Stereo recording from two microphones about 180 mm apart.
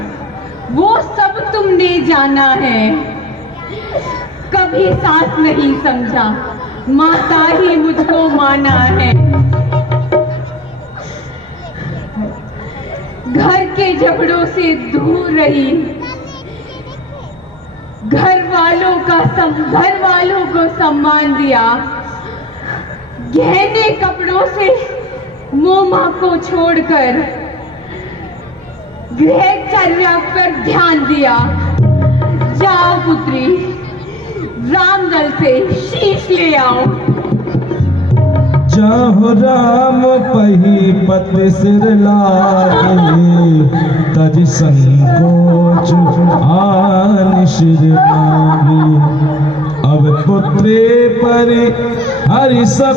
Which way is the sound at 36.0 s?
30° left (ahead or behind).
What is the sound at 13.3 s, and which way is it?
A woman's voice, 30° left (ahead or behind).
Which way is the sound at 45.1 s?
30° left (ahead or behind).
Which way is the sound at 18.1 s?
30° left (ahead or behind).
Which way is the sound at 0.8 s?
30° left (ahead or behind).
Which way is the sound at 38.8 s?
30° left (ahead or behind).